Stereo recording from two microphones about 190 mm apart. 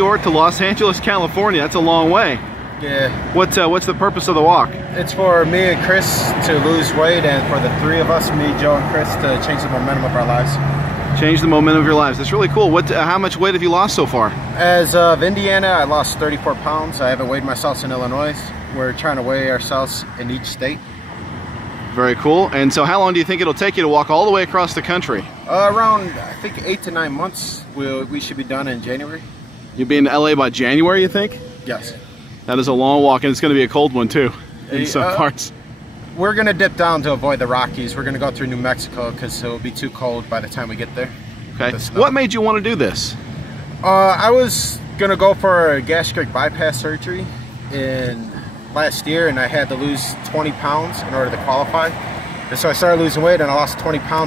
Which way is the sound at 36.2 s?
Centre (ahead or behind).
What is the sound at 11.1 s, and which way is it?
Speech, 10° left (ahead or behind).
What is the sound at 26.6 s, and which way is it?
Speech, 5° left (ahead or behind).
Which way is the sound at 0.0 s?
5° left (ahead or behind).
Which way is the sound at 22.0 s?
Centre (ahead or behind).